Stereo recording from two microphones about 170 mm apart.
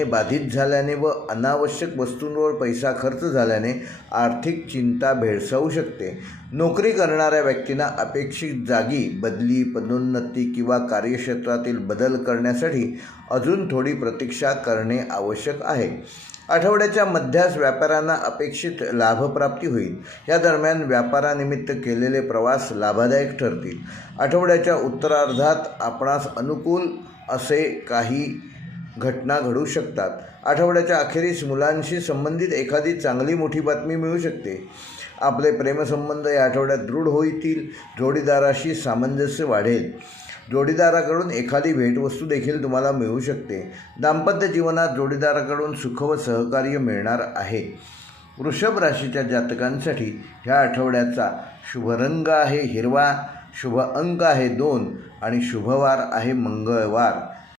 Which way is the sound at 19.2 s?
15° left (ahead or behind).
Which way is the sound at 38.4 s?
20° left (ahead or behind).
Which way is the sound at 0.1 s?
15° left (ahead or behind).